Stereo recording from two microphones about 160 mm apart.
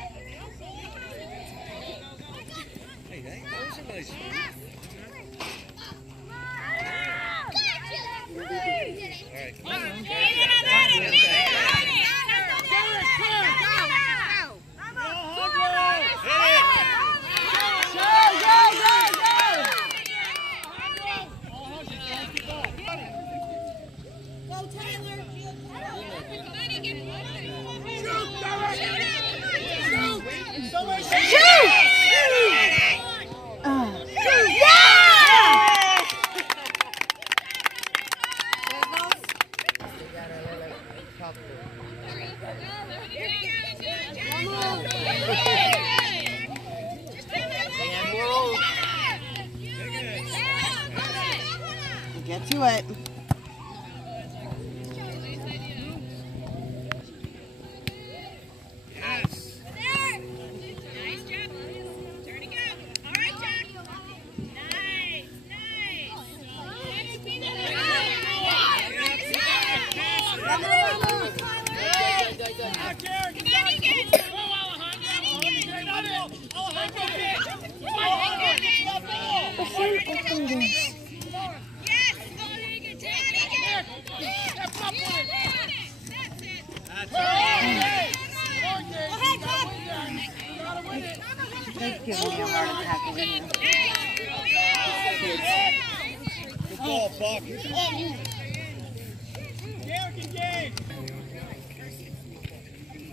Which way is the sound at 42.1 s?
Centre (ahead or behind).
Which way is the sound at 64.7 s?
60° right (ahead or behind).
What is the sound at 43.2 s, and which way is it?
Vehicle, 75° right (ahead or behind).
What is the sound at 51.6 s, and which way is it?
Children playing, 15° right (ahead or behind).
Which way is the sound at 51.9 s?
Centre (ahead or behind).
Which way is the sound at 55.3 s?
65° right (ahead or behind).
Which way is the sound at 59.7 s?
5° right (ahead or behind).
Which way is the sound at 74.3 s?
Centre (ahead or behind).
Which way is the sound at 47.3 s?
Centre (ahead or behind).